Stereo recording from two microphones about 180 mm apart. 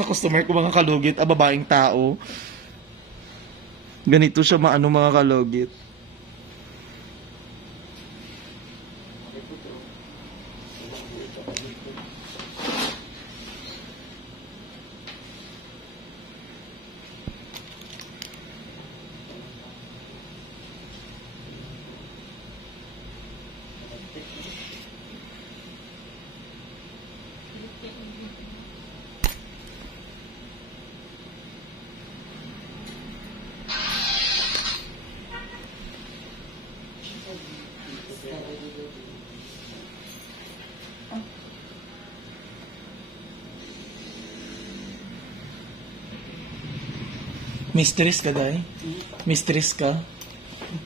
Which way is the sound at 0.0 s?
40° right (ahead or behind).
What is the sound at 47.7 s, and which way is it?
Speech, 35° right (ahead or behind).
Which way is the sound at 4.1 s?
70° right (ahead or behind).